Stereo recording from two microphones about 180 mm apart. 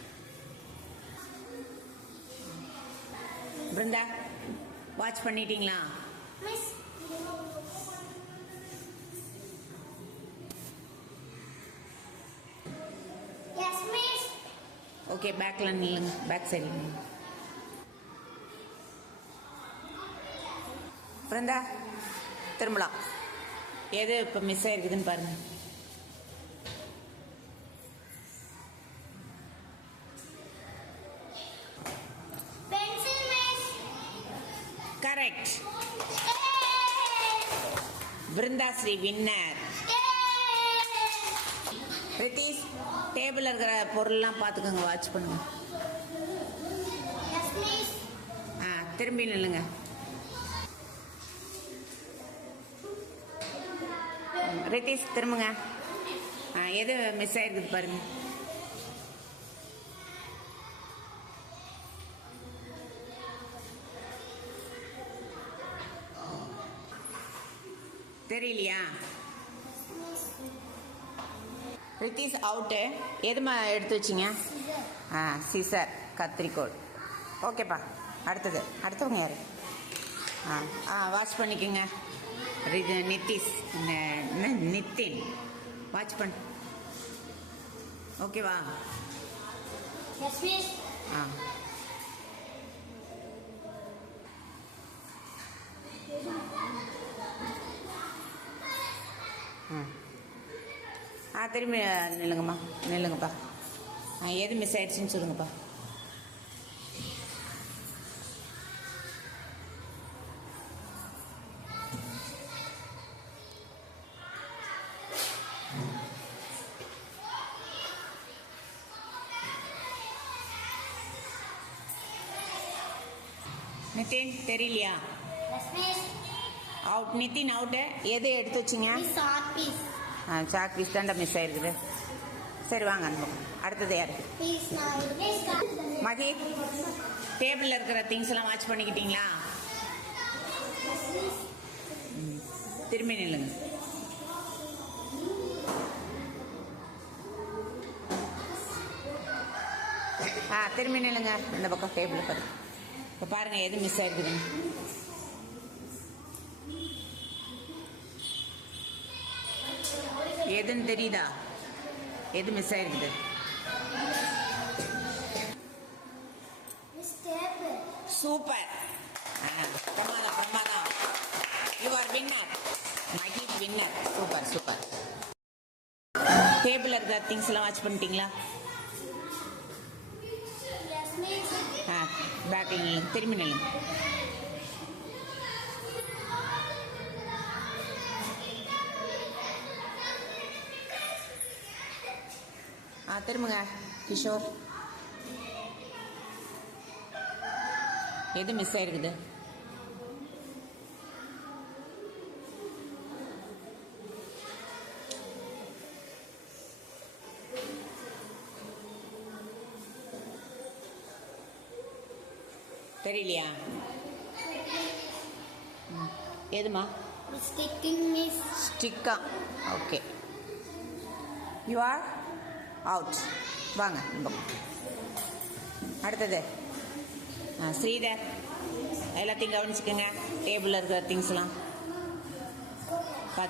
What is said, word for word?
Brinda watch பண்ணிட்டீங்களா? Okay, பேக்ல நில்லுங்க, பேக் சைடு. பிருந்தா திரும்பலாம். எது இப்போ மிஸ் ஆயிருக்குதுன்னு பாருங்க. கரெக்ட். பிருந்தாஸ்ரீ வின்னர். ரித்தீஷ் டேபிள் இருக்கிற பொருள்லாம் பார்த்துக்கோங்க, வாட்ச் பண்ணுங்க. ஆ திரும்பி நில்லுங்க. ரித்தீஷ் திரும்புங்க. ஆ எது மிஸ் ஆயிருக்குது பாருங்க. தெரியலையா? ரித்தீஷ் அவுட்டு. எதுமா எடுத்து வச்சிங்க? ஆ சிசர், கத்திரிக்கோள். ஓகேப்பா. அடுத்தது அடுத்தவங்க யார்? ஆ ஆ வாட்ச் பண்ணிக்கோங்க. இது நித்திஷ், நித்தின் வாட்ச் பண்ண. ஓகேவா? ஆ ம் ஆ திரும்பி நில்லுங்கம்மா, நில்லுங்கப்பா. ஆ எது மிஸ் ஆயிடுச்சுன்னு சொல்லுங்கப்பா. நிதின் தெரியலையா? அவுட். நிதின் அவுட்டு. எது எடுத்து வச்சிங்க? ஆ சாக் பீஸ் தாண்டா மிஸ் ஆயிருக்குது. சரி வாங்க அனுப்போம். அடுத்தது யார்? மகேஷ். டேபிளில் இருக்கிற திங்ஸ் எல்லாம் வாட்ச் பண்ணிக்கிட்டீங்களா? திரும்பி நில்லுங்க. ஆ திரும்பி நில்லுங்க. இந்த பக்கம் டேபிள் பாரு. இப்போ பாருங்க எது மிஸ் ஆயிருக்குதுன்னு. எதுன்னு தெரியுதா? எது மிஸ் ஆயிருக்குது? சூப்பர். பிரமாதம் பிரமாதம். You are winner. Mahesh winner. Super super. Table இருக்கிற திங்ஸ் எல்லாம் வாட்ச் பண்ணிட்டீங்களா? ஆ பேக்கில் நில்லுங்க, திரும்பி நில்லுங்க. ஆ திரும்புங்க கிஷோர். எது மிஸ் ஆயிருக்குது? தெரியலையா? எதுமா? ஸ்டிக்கா. Okay, you are out. வாங்க. அடுத்தது ஸ்ரீதர். எல்லாத்தையும் கவனிச்சுக்கோங்க. டேபிளில் இருக்கிற திங்ஸ்லாம்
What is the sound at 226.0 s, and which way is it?
A woman's voice, 15° right (ahead or behind).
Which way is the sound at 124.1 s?
40° right (ahead or behind).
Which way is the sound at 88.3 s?
60° right (ahead or behind).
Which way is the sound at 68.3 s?
60° right (ahead or behind).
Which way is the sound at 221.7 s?
15° right (ahead or behind).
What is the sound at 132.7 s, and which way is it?
A woman's voice, 10° right (ahead or behind).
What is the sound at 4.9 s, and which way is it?
A woman's voice, 50° right (ahead or behind).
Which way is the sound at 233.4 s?
35° right (ahead or behind).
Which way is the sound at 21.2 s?
10° right (ahead or behind).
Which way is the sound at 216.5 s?
40° right (ahead or behind).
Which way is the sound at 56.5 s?
45° right (ahead or behind).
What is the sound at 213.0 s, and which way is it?
A woman's voice, 35° right (ahead or behind).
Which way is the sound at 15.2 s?
50° right (ahead or behind).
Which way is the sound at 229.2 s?
40° right (ahead or behind).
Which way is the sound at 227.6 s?
30° right (ahead or behind).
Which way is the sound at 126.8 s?
35° right (ahead or behind).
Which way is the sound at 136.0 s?
10° right (ahead or behind).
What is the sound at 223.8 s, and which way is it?
A woman's voice, 15° right (ahead or behind).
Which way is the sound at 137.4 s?
40° right (ahead or behind).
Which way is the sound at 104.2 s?
35° right (ahead or behind).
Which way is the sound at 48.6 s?
50° right (ahead or behind).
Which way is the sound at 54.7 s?
10° right (ahead or behind).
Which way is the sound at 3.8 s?
30° right (ahead or behind).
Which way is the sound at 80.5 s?
20° right (ahead or behind).